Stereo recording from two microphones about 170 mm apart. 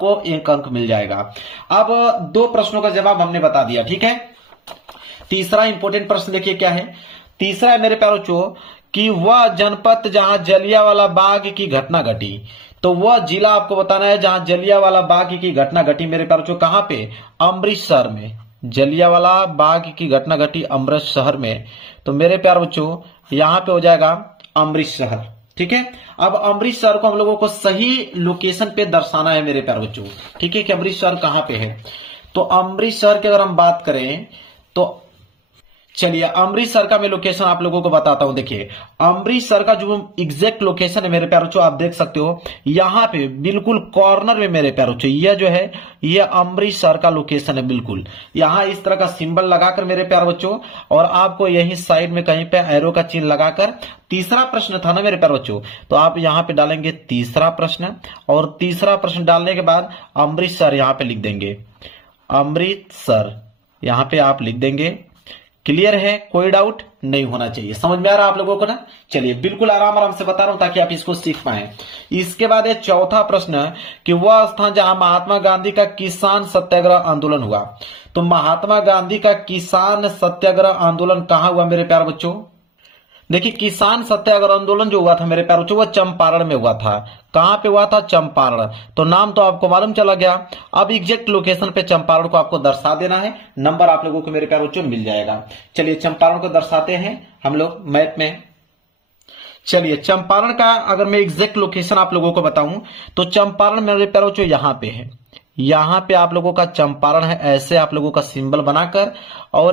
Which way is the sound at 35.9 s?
30° right (ahead or behind).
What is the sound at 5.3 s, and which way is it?
Speech, 30° right (ahead or behind).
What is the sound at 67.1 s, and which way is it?
Speech, 30° right (ahead or behind).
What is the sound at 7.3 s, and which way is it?
Speech, 50° right (ahead or behind).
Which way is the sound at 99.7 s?
30° right (ahead or behind).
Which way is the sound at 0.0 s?
30° right (ahead or behind).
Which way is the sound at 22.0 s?
30° right (ahead or behind).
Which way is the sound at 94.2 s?
50° right (ahead or behind).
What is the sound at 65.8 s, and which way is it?
Speech, 45° right (ahead or behind).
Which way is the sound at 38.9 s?
45° right (ahead or behind).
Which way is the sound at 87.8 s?
35° right (ahead or behind).